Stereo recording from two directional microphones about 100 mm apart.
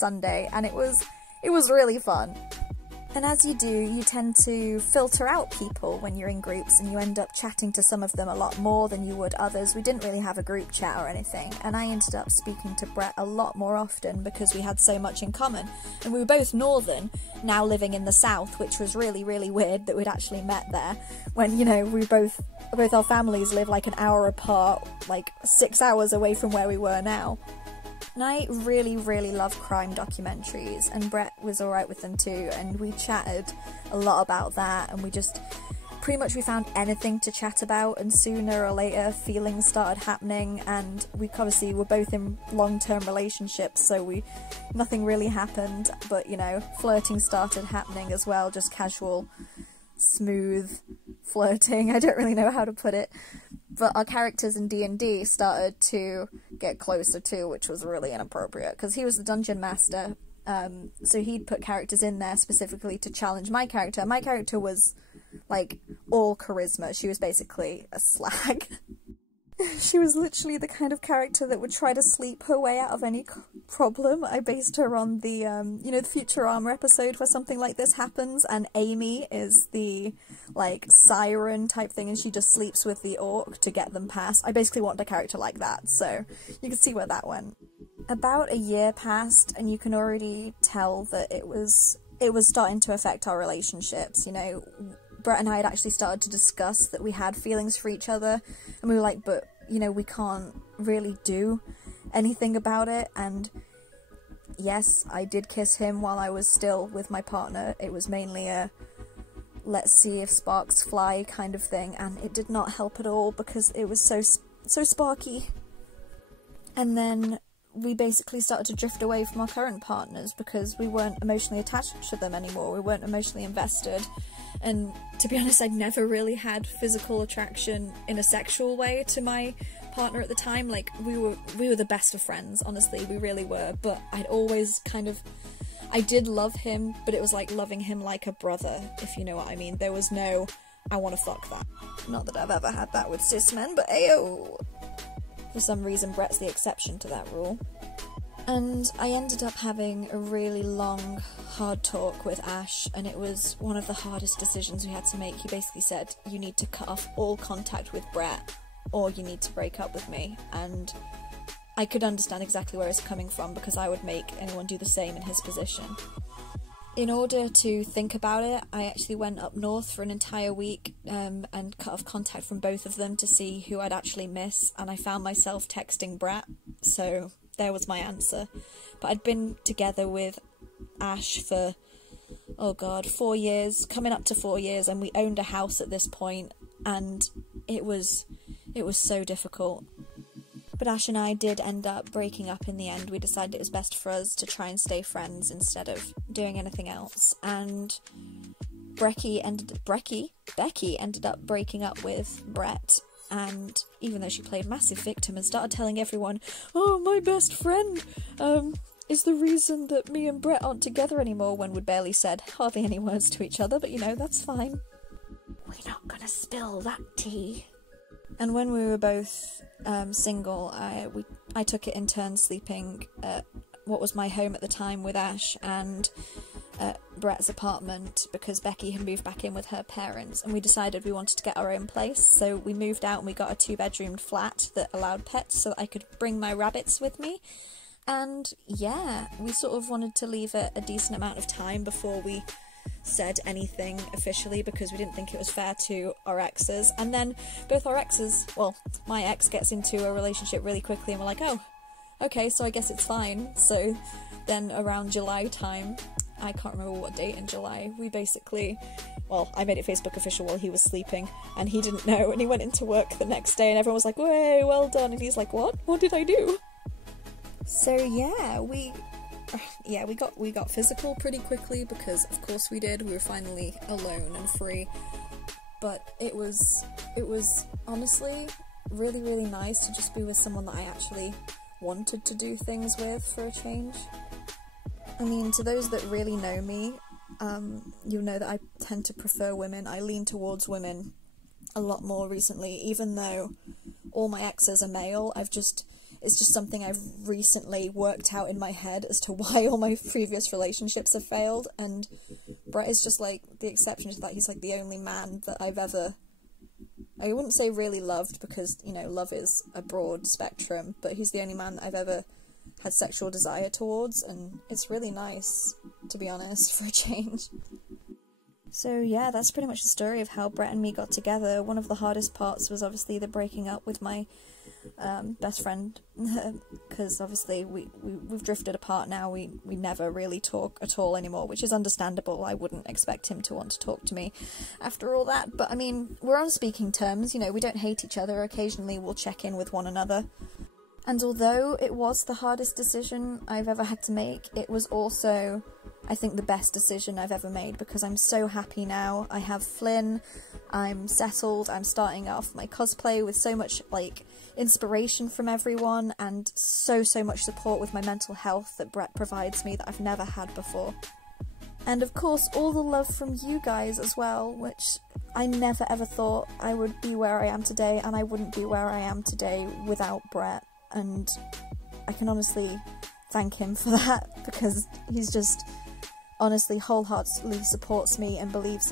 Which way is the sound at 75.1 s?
55° left (ahead or behind).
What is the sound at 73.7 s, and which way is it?
A woman's voice, 65° left (ahead or behind).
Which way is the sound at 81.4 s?
45° left (ahead or behind).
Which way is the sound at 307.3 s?
50° left (ahead or behind).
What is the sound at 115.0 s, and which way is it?
A woman's voice, 55° left (ahead or behind).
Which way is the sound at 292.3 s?
60° left (ahead or behind).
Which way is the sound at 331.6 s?
60° left (ahead or behind).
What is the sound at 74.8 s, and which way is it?
A woman's voice, 35° left (ahead or behind).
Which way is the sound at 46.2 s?
40° left (ahead or behind).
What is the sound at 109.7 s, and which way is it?
A woman's voice, 45° left (ahead or behind).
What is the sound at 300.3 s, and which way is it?
Speech, 60° left (ahead or behind).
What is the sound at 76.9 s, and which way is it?
A woman's voice, 65° left (ahead or behind).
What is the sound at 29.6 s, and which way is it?
Speech, 35° left (ahead or behind).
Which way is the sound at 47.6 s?
40° left (ahead or behind).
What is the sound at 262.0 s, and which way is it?
Speech, 90° left.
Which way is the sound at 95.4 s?
55° left (ahead or behind).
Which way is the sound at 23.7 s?
50° left (ahead or behind).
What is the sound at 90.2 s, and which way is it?
A woman's voice, 70° left (ahead or behind).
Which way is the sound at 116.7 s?
55° left (ahead or behind).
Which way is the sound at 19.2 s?
45° left (ahead or behind).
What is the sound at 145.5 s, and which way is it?
Speech, 60° left (ahead or behind).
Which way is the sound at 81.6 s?
55° left (ahead or behind).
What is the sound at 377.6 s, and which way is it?
Speech, 45° left (ahead or behind).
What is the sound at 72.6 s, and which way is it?
A woman's voice, 35° left (ahead or behind).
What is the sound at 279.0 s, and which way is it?
Music, 55° left (ahead or behind).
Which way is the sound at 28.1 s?
65° left (ahead or behind).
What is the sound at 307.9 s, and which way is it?
Speech, 55° left (ahead or behind).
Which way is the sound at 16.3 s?
55° left (ahead or behind).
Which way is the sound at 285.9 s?
45° left (ahead or behind).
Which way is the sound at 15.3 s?
40° left (ahead or behind).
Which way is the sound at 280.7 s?
55° left (ahead or behind).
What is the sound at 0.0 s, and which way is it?
A woman's voice, 30° left (ahead or behind).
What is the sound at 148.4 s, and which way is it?
Speech, 55° left (ahead or behind).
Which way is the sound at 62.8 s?
40° left (ahead or behind).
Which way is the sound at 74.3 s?
45° left (ahead or behind).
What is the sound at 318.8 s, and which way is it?
A woman's voice, 90° left.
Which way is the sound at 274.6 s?
90° left.